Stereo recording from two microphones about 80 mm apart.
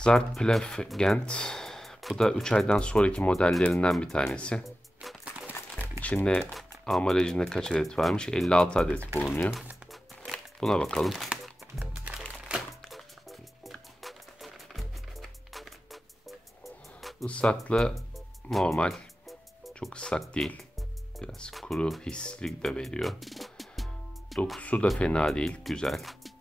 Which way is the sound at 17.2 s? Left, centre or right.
Centre.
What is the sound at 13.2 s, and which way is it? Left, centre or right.
Music, centre.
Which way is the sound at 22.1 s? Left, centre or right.
Centre.